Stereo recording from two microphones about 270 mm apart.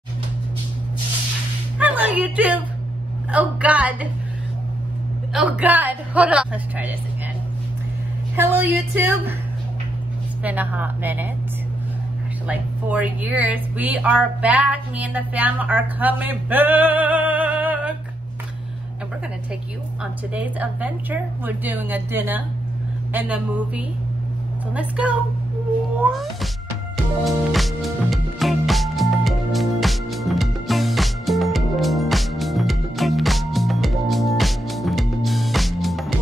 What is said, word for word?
Hello, YouTube. Oh God. Oh God. Hold on. Let's try this again. Hello, YouTube. It's been a hot minute. Actually, like four years. We are back. Me and the fam are coming back. And we're gonna take you on today's adventure. We're doing a dinner and a movie. So let's go.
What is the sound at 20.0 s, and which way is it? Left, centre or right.
A woman's voice, centre.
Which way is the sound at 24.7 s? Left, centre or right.
Centre.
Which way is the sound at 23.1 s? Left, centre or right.
Centre.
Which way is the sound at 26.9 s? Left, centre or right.
Centre.